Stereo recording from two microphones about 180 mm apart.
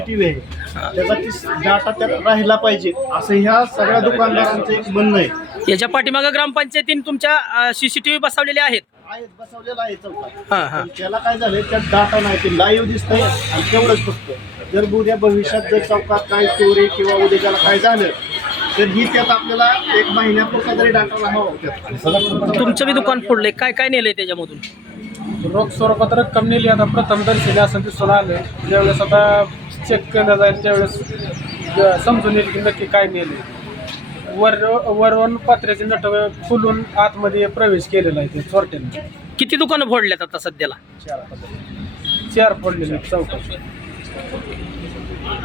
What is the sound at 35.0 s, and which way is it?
Speech, 40° right (ahead or behind).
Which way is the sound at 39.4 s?
5° right (ahead or behind).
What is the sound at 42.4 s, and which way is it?
Speech, 35° right (ahead or behind).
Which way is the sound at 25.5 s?
35° right (ahead or behind).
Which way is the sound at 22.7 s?
Centre (ahead or behind).